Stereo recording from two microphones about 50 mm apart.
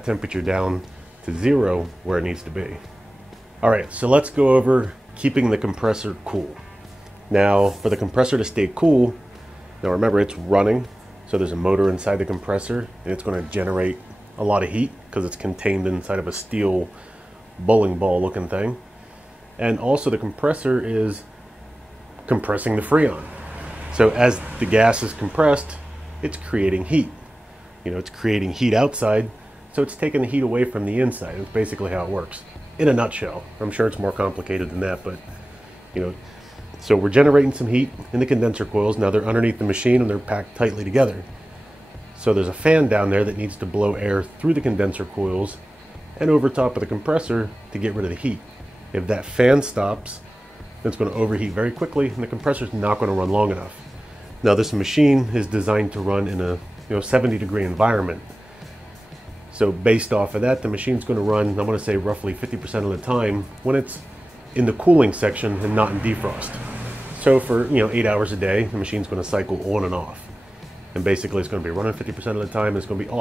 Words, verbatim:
temperature down to zero where it needs to be. Alright, so let's go over keeping the compressor cool. Now, for the compressor to stay cool, now remember it's running, so there's a motor inside the compressor, and it's going to generate a lot of heat because it's contained inside of a steel bowling ball looking thing. And also the compressor is compressing the Freon. So as the gas is compressed, it's creating heat. You know, it's creating heat outside, so it's taking the heat away from the inside. It's basically how it works, in a nutshell. I'm sure it's more complicated than that, but, you know, so we're generating some heat in the condenser coils. Now they're underneath the machine and they're packed tightly together. So there's a fan down there that needs to blow air through the condenser coils and over top of the compressor to get rid of the heat. If that fan stops, then it's going to overheat very quickly and the compressor's not going to run long enough. Now this machine is designed to run in a you know seventy degree environment. So based off of that, the machine's going to run, I'm going to say roughly fifty percent of the time when it's in the cooling section and not in defrost. So for you know eight hours a day, the machine's going to cycle on and off. And basically it's going to be running fifty percent of the time, and it's going to be off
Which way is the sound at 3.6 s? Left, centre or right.
Right.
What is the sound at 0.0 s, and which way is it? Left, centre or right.
Speech, centre.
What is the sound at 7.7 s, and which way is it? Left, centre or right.
Speech, centre.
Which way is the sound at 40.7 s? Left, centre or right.
Centre.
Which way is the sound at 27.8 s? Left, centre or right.
Centre.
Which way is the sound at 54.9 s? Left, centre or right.
Centre.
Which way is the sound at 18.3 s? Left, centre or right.
Right.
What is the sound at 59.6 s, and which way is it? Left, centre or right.
Speech, right.